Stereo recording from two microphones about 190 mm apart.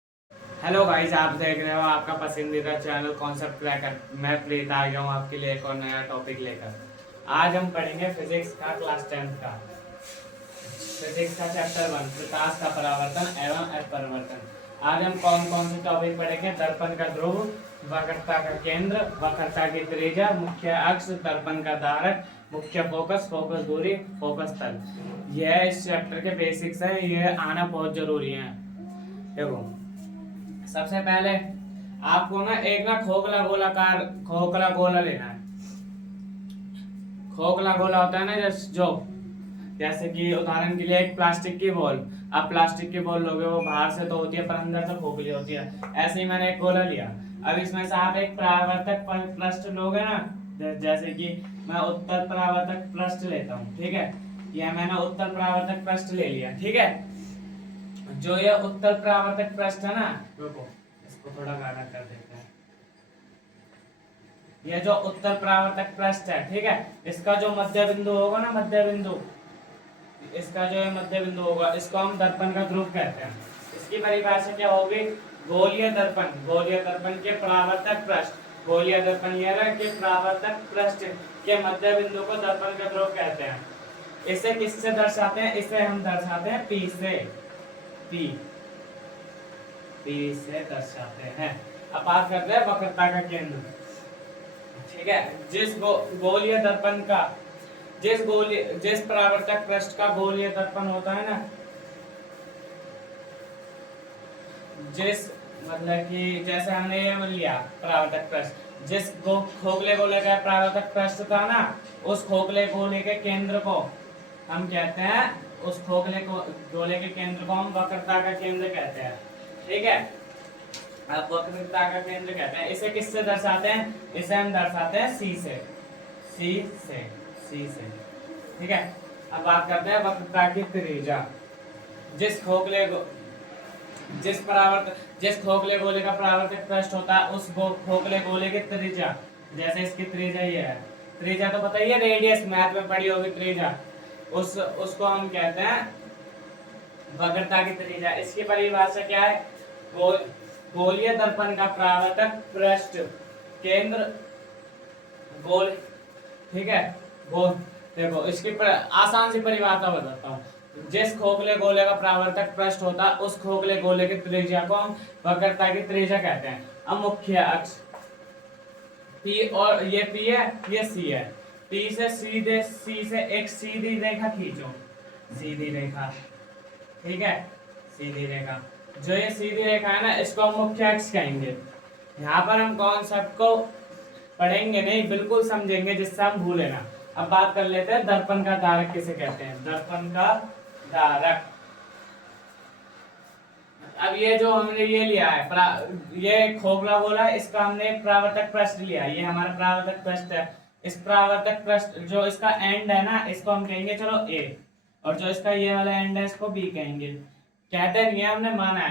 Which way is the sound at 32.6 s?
30° right (ahead or behind).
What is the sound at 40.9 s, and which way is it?
Speech, 15° right (ahead or behind).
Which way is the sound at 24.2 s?
10° right (ahead or behind).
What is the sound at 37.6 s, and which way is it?
A man's voice, 15° right (ahead or behind).